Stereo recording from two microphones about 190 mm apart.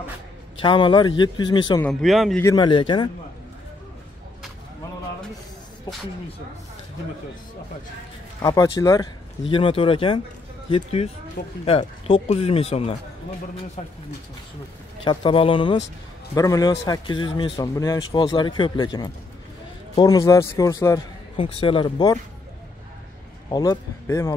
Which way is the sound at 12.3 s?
30° left (ahead or behind).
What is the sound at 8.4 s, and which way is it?
A man's voice, 15° left (ahead or behind).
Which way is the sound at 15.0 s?
25° left (ahead or behind).